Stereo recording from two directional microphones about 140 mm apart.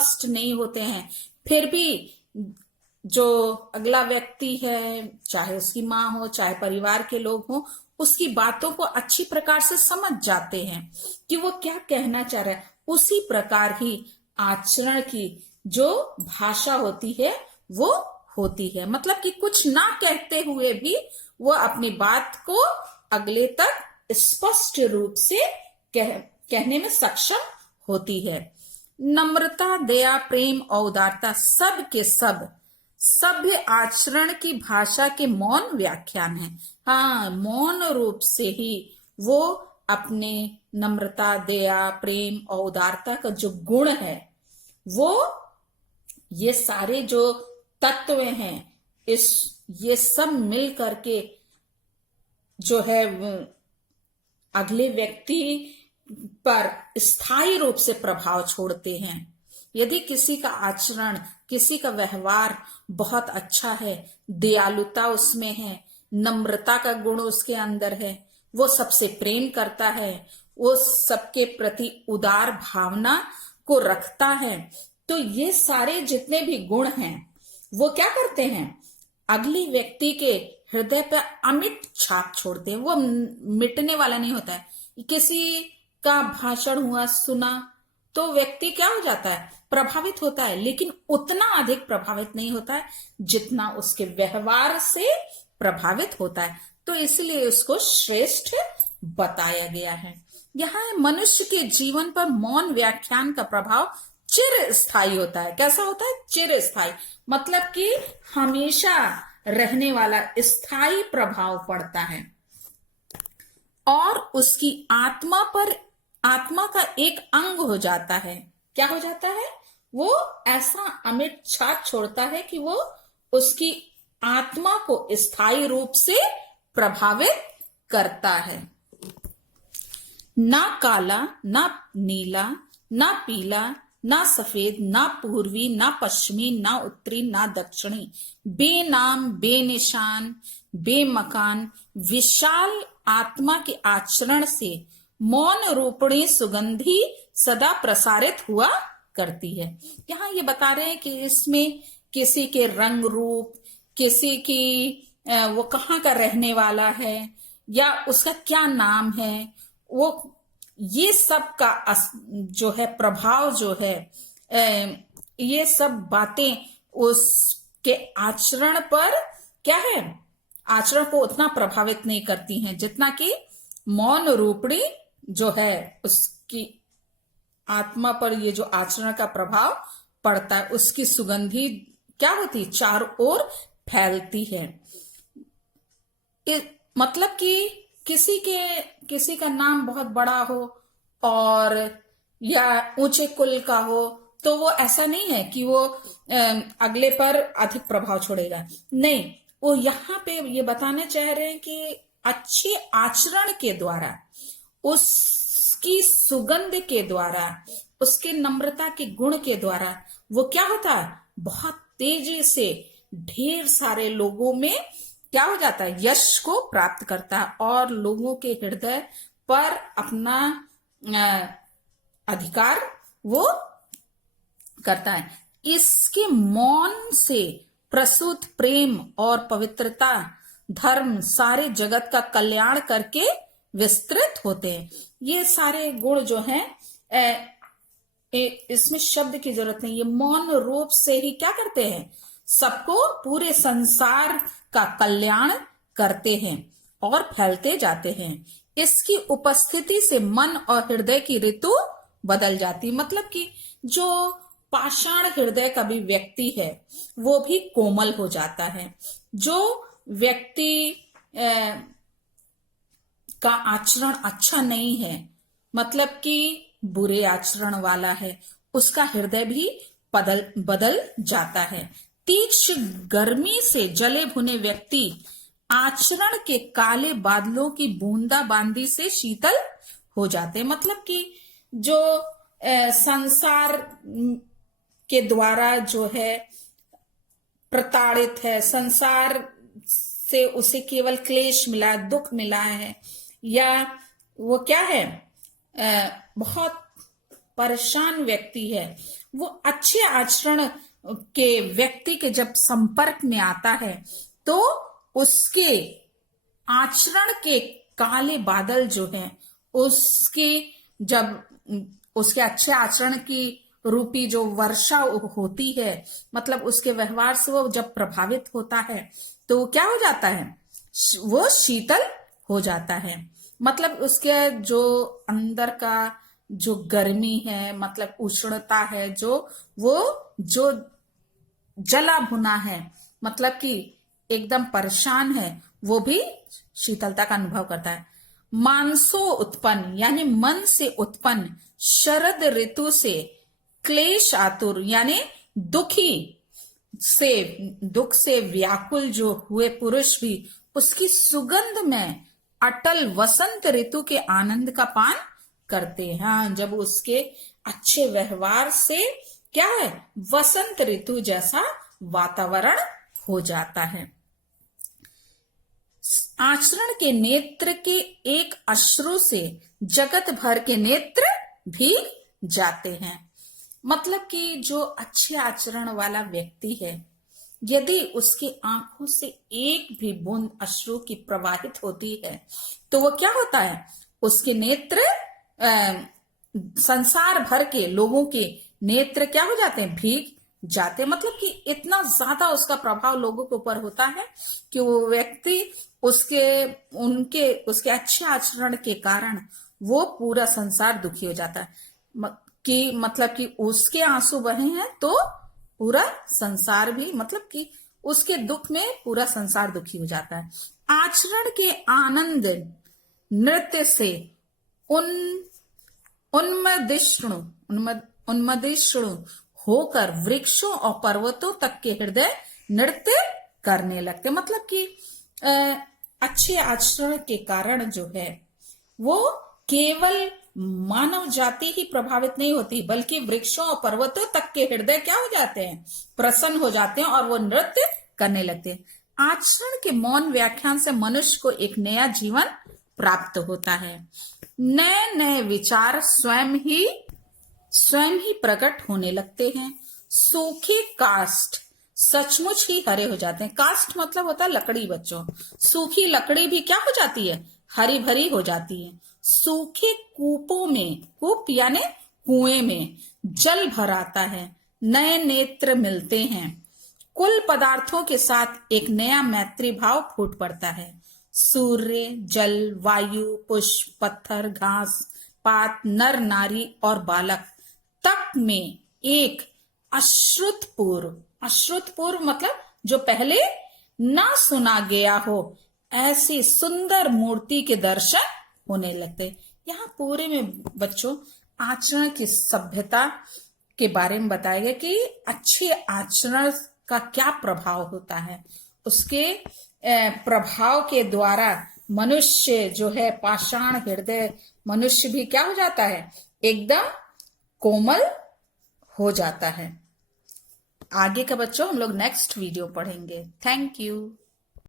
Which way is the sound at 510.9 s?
30° right (ahead or behind).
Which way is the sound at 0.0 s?
45° right (ahead or behind).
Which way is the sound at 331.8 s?
20° right (ahead or behind).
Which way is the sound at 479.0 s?
40° right (ahead or behind).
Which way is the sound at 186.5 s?
35° right (ahead or behind).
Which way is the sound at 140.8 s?
35° right (ahead or behind).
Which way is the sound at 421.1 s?
30° right (ahead or behind).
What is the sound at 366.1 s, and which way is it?
A woman's voice, 35° right (ahead or behind).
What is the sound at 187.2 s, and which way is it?
A woman's voice, 35° right (ahead or behind).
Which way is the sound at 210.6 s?
45° right (ahead or behind).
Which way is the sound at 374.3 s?
35° right (ahead or behind).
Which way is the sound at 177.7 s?
40° right (ahead or behind).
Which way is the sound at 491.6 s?
30° right (ahead or behind).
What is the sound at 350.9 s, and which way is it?
A woman's voice, 30° right (ahead or behind).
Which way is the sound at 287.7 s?
55° right (ahead or behind).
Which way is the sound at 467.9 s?
35° right (ahead or behind).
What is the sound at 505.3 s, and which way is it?
Speech, 35° right (ahead or behind).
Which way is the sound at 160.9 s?
40° right (ahead or behind).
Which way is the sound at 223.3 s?
35° right (ahead or behind).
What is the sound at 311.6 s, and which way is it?
Speech, 30° right (ahead or behind).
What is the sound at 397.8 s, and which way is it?
A woman's voice, 35° right (ahead or behind).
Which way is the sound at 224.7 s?
30° right (ahead or behind).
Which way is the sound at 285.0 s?
50° right (ahead or behind).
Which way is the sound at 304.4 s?
30° right (ahead or behind).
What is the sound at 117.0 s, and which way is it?
Speech, 35° right (ahead or behind).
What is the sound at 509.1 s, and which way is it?
Speech, 35° right (ahead or behind).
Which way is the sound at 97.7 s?
45° right (ahead or behind).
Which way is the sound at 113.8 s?
30° right (ahead or behind).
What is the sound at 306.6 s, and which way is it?
Speech, 35° right (ahead or behind).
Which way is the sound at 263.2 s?
40° right (ahead or behind).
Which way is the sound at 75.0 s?
45° right (ahead or behind).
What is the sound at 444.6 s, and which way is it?
A woman's voice, 35° right (ahead or behind).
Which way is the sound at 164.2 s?
35° right (ahead or behind).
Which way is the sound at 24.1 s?
45° right (ahead or behind).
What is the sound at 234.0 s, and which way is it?
A woman's voice, 35° right (ahead or behind).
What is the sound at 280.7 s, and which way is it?
Speech, 45° right (ahead or behind).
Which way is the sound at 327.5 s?
30° right (ahead or behind).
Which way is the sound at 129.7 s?
35° right (ahead or behind).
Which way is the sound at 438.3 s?
30° right (ahead or behind).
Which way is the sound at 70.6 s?
35° right (ahead or behind).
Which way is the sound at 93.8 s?
45° right (ahead or behind).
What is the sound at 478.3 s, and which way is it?
A woman's voice, 10° right (ahead or behind).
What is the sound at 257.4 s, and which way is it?
Speech, 40° right (ahead or behind).